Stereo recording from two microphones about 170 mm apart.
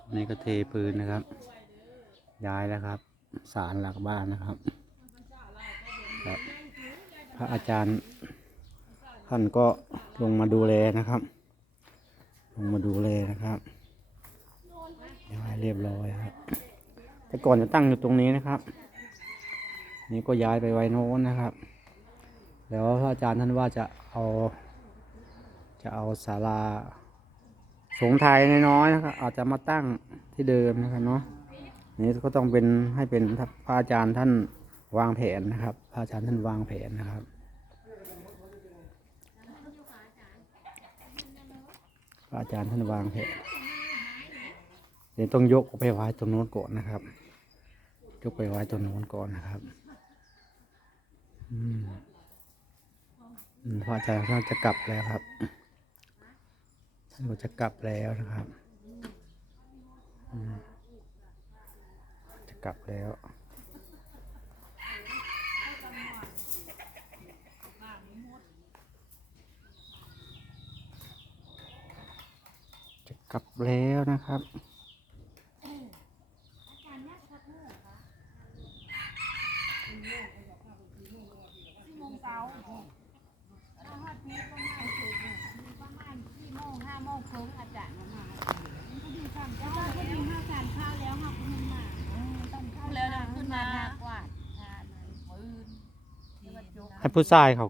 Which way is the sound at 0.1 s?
Centre (ahead or behind).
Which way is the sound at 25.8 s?
Centre (ahead or behind).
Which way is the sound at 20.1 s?
5° right (ahead or behind).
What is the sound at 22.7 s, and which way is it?
Speech, 10° right (ahead or behind).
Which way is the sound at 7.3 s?
5° right (ahead or behind).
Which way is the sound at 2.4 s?
15° right (ahead or behind).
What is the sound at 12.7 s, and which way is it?
Speech, 15° left (ahead or behind).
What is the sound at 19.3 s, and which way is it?
Fowl, 40° right (ahead or behind).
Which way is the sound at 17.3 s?
10° right (ahead or behind).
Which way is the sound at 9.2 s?
15° left (ahead or behind).